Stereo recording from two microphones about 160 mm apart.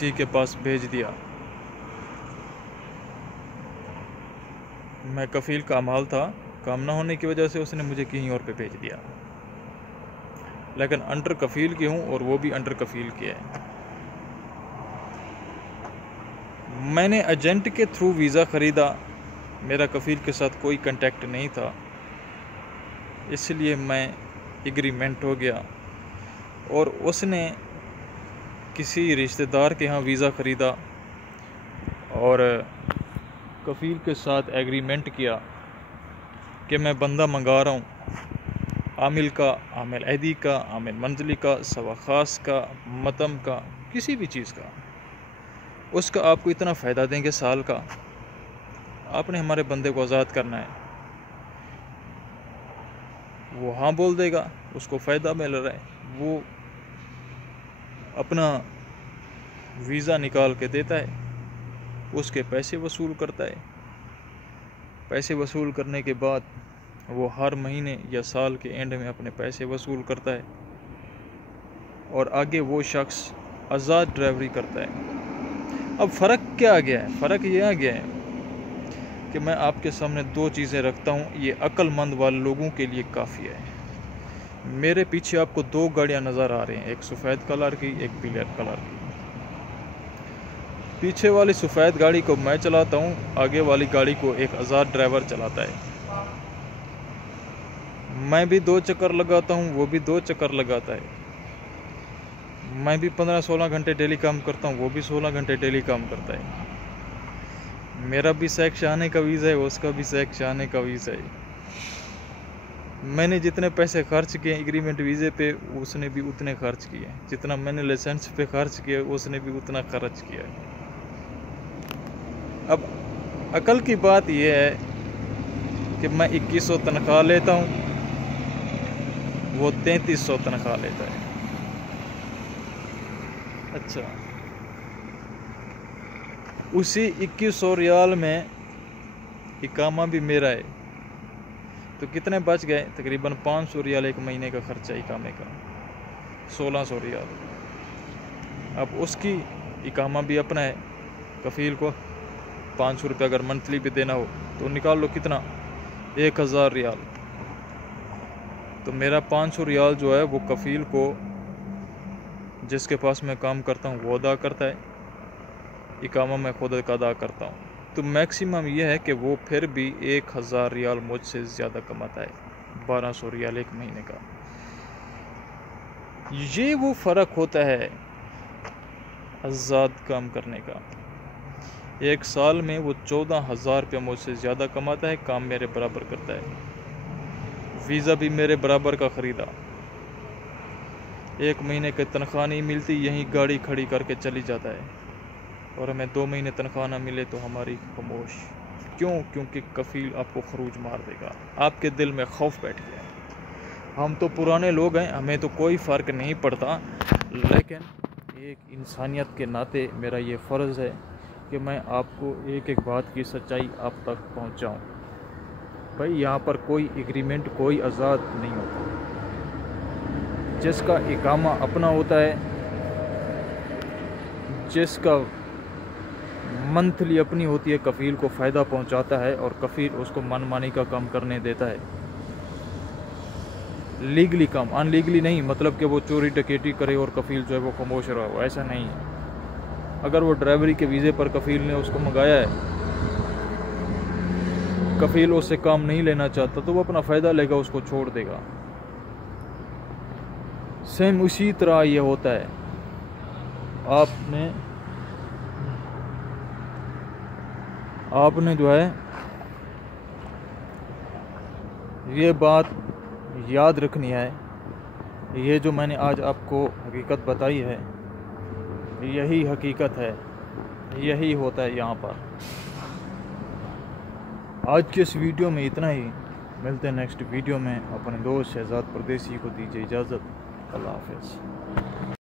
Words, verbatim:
किसी के पास भेज दिया। मैं कफील का माल था, काम ना होने की वजह से उसने मुझे कहीं और पे भेज दिया, लेकिन अंडर कफील की हूँ और वो भी अंडर कफील की है। मैंने एजेंट के थ्रू वीज़ा ख़रीदा, मेरा कफील के साथ कोई कांटेक्ट नहीं था, इसलिए मैं एग्रीमेंट हो गया और उसने किसी रिश्तेदार के यहाँ वीज़ा ख़रीदा और कफील के साथ एग्रीमेंट किया कि मैं बंदा मंगा रहा हूँ, आमिल का, आमिल अहदी का, आमिल मंजली का, सवा ख़ास का, मतम का, किसी भी चीज़ का, उसका आपको इतना फ़ायदा देंगे साल का, आपने हमारे बंदे को आज़ाद करना है। वो हाँ बोल देगा, उसको फ़ायदा मिल रहा है, वो अपना वीज़ा निकाल के देता है, उसके पैसे वसूल करता है। पैसे वसूल करने के बाद वो हर महीने या साल के एंड में अपने पैसे वसूल करता है और आगे वो शख्स आज़ाद ड्राइवरी करता है। अब फ़र्क क्या आ गया है? फ़र्क ये आ गया है कि मैं आपके सामने दो चीज़ें रखता हूँ, ये अक्लमंद वाले लोगों के लिए काफ़ी है। मेरे पीछे आपको दो गाड़ियाँ नज़र आ रही हैं, एक सफ़ेद कलर की, एक पीले कलर की। पीछे वाली सफ़ेद गाड़ी को मैं चलाता हूँ, आगे वाली गाड़ी को एक आज़ाद ड्राइवर चलाता है। मैं भी दो चक्कर लगाता हूँ, वो भी दो चक्कर लगाता है। मैं भी पंद्रह सोलह घंटे डेली काम करता हूँ, वो भी सोलह घंटे डेली काम करता है। मेरा भी शेख शाहाने का वीज़ा है, उसका भी शेख शाहाने का वीज़ा है। मैंने जितने पैसे खर्च किए एग्रीमेंट वीज़े पे, उसने भी उतने खर्च किए। जितना मैंने लाइसेंस पे खर्च किया, उसने भी उतना खर्च किया। अब अकल की बात यह है कि मैं इक्कीस सौ तनख्वाह लेता हूँ, वो तैंतीस सौ तनख्वाह लेता है। अच्छा, उसी इक्कीस सौ रियाल में इकामा भी मेरा है, तो कितने बच गए? तकरीबन पाँच सौ रियाल एक महीने का खर्चा इकामे का, सोलह सौ रियाल। अब उसकी इकामा भी अपना है, कफील को पाँच सौ रुपये अगर मंथली भी देना हो तो निकाल लो कितना, एक हज़ार रियाल। तो मेरा पाँच सौ रियाल जो है वो कफील को, जिसके पास मैं काम करता हूँ, वो अदा करता है, इकामा मैं खुद अदा करता हूँ। तो मैक्सिमम ये है कि वो फिर भी एक हज़ार रियाल मुझसे ज़्यादा कमाता है, बारह सौ रियाल एक महीने का। ये वो फ़र्क होता है आज़ाद काम करने का। एक साल में वो चौदह हज़ार रुपया मुझसे ज़्यादा कमाता है, काम मेरे बराबर करता है, वीज़ा भी मेरे बराबर का ख़रीदा, एक महीने की तनख्वाह नहीं मिलती, यहीं गाड़ी खड़ी करके चली जाता है, और हमें दो महीने तनख्वाह ना मिले तो हमारी खामोश। क्यों? क्योंकि कफील आपको खरूज मार देगा, आपके दिल में खौफ बैठ गया। हम तो पुराने लोग हैं, हमें तो कोई फ़र्क नहीं पड़ता, लेकिन एक इंसानियत के नाते मेरा ये फ़र्ज़ है कि मैं आपको एक एक बात की सच्चाई आप तक पहुंचाऊं। भाई यहाँ पर कोई एग्रीमेंट, कोई आज़ाद नहीं होता। जिसका इकामा अपना होता है, जिसका मंथली अपनी होती है, कफील को फ़ायदा पहुंचाता है और कफील उसको मनमानी का काम करने देता है। लीगली काम, अनलीगली नहीं, मतलब कि वो चोरी डकैती करे और कफील जो है वो खामोश रहा हो, ऐसा नहीं है। अगर वो ड्राइवरी के वीज़े पर कफील ने उसको मंगाया है, कफील उससे काम नहीं लेना चाहता, तो वो अपना फ़ायदा लेगा, उसको छोड़ देगा। सेम उसी तरह ये होता है। आपने आपने जो है ये बात याद रखनी है, ये जो मैंने आज आपको हकीकत बताई है, यही हकीकत है, यही होता है यहाँ पर। आज के इस वीडियो में इतना ही, मिलते हैं नेक्स्ट वीडियो में। अपने दोस्त शहजाद परदेसी को दीजिए इजाज़त। अल्लाह हाफ़िज़।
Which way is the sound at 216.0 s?
5° right (ahead or behind).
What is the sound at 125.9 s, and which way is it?
Speech, 10° right (ahead or behind).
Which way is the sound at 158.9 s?
5° right (ahead or behind).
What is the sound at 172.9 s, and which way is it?
Speech, 5° right (ahead or behind).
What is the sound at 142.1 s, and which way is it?
Speech, 10° right (ahead or behind).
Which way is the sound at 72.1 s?
Centre (ahead or behind).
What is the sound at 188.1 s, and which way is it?
Speech, 5° right (ahead or behind).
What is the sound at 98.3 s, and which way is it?
Speech, 10° right (ahead or behind).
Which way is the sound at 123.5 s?
10° right (ahead or behind).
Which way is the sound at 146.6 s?
Centre (ahead or behind).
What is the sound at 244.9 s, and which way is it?
Speech, 5° right (ahead or behind).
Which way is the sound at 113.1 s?
10° right (ahead or behind).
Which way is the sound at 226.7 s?
5° right (ahead or behind).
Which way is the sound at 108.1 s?
10° right (ahead or behind).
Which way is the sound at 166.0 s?
5° right (ahead or behind).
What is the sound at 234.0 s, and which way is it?
Speech, 5° right (ahead or behind).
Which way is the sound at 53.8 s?
15° right (ahead or behind).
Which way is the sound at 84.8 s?
10° right (ahead or behind).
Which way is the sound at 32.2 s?
5° right (ahead or behind).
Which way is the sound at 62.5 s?
10° right (ahead or behind).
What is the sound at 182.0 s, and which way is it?
Speech, 5° right (ahead or behind).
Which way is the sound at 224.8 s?
10° right (ahead or behind).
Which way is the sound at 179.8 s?
5° right (ahead or behind).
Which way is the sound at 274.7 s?
10° right (ahead or behind).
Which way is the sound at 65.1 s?
5° right (ahead or behind).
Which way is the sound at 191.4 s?
10° right (ahead or behind).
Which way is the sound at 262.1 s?
10° right (ahead or behind).